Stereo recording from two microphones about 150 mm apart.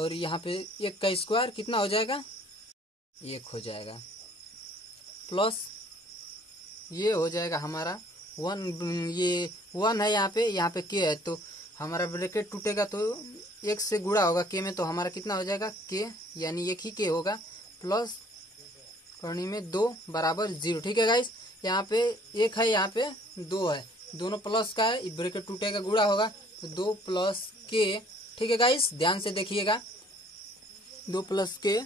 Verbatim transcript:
और यहाँ पे एक का स्क्वायर कितना हो जाएगा, एक हो जाएगा, प्लस ये हो जाएगा हमारा वन, ये वन है यहाँ पे, यहाँ पे के है तो हमारा ब्रैकेट टूटेगा तो एक से गुणा होगा के में, तो हमारा कितना हो जाएगा के, यानी एक ही के होगा, प्लस करनी में दो बराबर जीरो। ठीक है गाइस, यहाँ पे एक है, यहाँ पे दो है, दोनों प्लस का है, ब्रैकेट टूटेगा गुणा होगा तो दो प्लस के। ठीक है गाइस, ध्यान से देखिएगा, दो प्लस के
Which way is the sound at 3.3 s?
40° left (ahead or behind).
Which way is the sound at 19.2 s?
25° left (ahead or behind).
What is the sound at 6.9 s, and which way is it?
Cricket, 25° left (ahead or behind).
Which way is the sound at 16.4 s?
25° left (ahead or behind).